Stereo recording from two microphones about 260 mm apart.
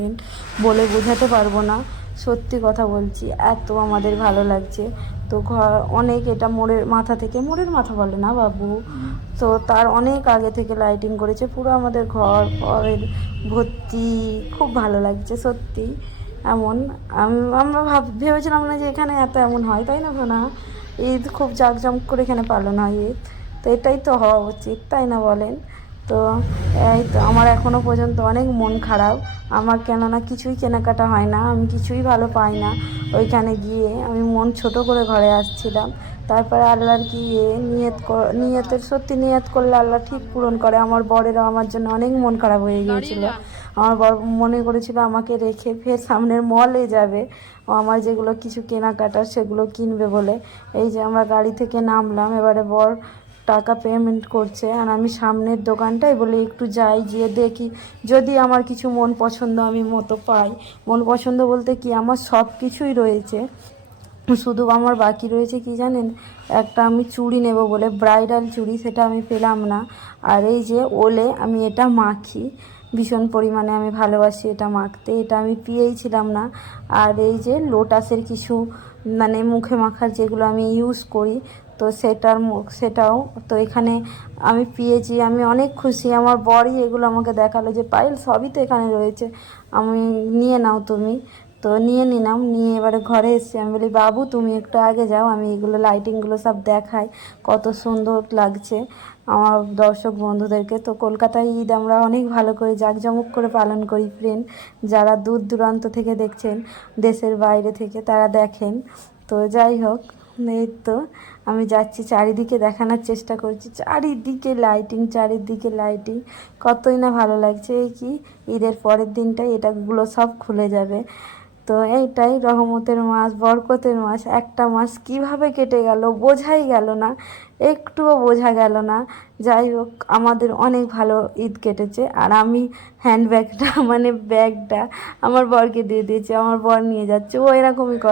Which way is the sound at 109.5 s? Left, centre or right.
Centre.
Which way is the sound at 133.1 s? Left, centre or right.
Centre.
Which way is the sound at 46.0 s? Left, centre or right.
Right.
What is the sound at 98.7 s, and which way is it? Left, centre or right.
Speech, right.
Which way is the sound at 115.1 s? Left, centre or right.
Centre.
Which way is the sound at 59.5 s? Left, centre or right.
Right.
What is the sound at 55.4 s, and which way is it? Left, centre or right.
A woman's voice, centre.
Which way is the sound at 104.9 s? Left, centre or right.
Right.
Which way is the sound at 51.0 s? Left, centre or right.
Right.